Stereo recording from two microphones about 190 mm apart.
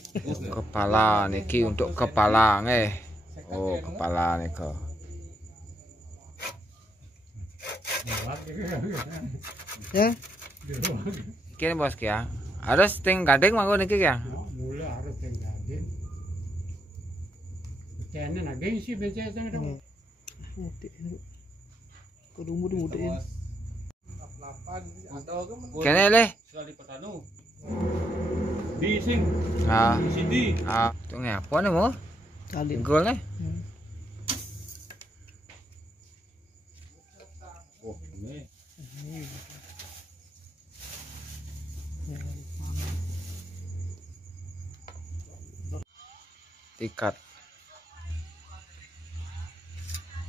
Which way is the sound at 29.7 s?
15° left (ahead or behind).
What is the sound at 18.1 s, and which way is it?
Speech, 50° right (ahead or behind).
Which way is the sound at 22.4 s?
60° left (ahead or behind).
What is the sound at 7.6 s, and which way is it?
Sawing, 60° left (ahead or behind).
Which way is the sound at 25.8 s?
10° left (ahead or behind).